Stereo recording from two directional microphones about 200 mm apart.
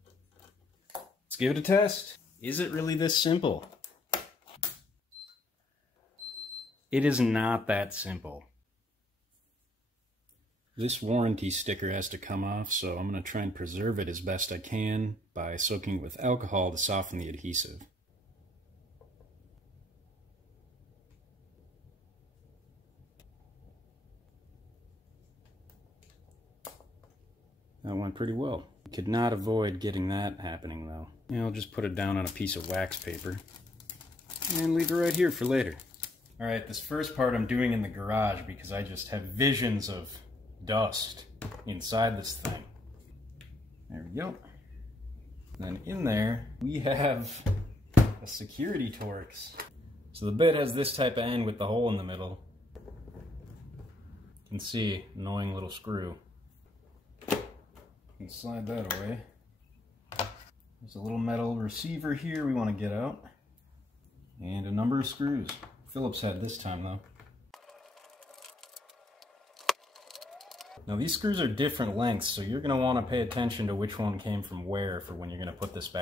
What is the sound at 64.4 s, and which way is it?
Speech, 20° right (ahead or behind).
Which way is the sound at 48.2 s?
45° right (ahead or behind).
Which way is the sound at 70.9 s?
20° right (ahead or behind).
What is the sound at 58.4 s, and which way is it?
Speech, 5° right (ahead or behind).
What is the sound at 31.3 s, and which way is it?
Speech, 5° left (ahead or behind).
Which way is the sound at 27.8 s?
25° right (ahead or behind).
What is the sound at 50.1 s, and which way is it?
Speech, 30° right (ahead or behind).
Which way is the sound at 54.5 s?
25° right (ahead or behind).